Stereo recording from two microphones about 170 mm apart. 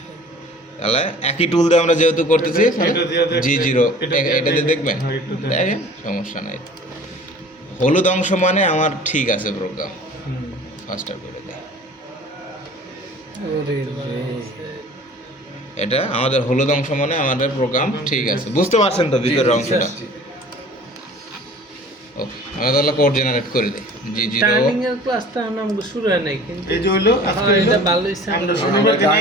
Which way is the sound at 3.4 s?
55° left (ahead or behind).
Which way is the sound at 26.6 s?
75° left (ahead or behind).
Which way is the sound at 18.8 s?
35° left (ahead or behind).